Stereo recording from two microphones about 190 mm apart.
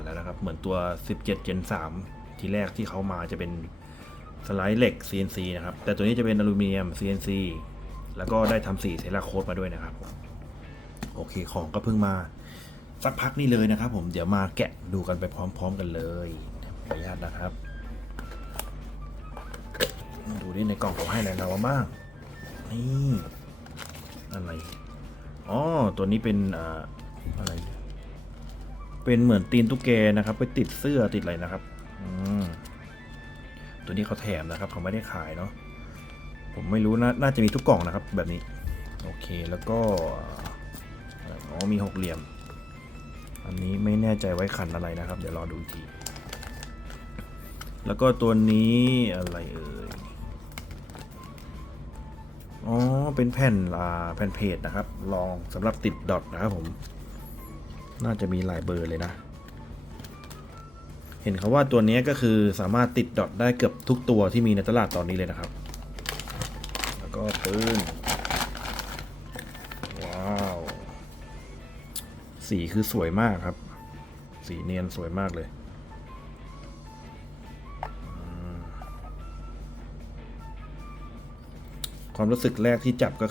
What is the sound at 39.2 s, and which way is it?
Speech, 25° left (ahead or behind).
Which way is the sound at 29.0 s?
10° left (ahead or behind).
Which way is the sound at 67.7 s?
15° right (ahead or behind).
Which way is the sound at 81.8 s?
5° left (ahead or behind).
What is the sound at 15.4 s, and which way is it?
Speech, 35° left (ahead or behind).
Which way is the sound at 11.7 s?
10° right (ahead or behind).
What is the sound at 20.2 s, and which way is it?
Music, 20° left (ahead or behind).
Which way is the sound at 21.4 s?
15° left (ahead or behind).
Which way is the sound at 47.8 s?
10° left (ahead or behind).